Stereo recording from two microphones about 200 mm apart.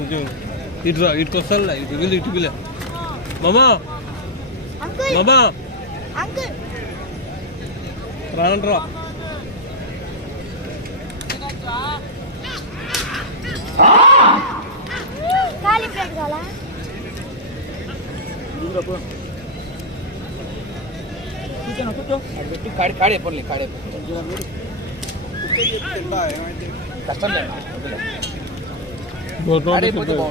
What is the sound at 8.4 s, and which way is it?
Speech, 50° left (ahead or behind).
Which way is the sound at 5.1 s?
55° left (ahead or behind).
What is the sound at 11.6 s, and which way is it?
Vehicle, 20° left (ahead or behind).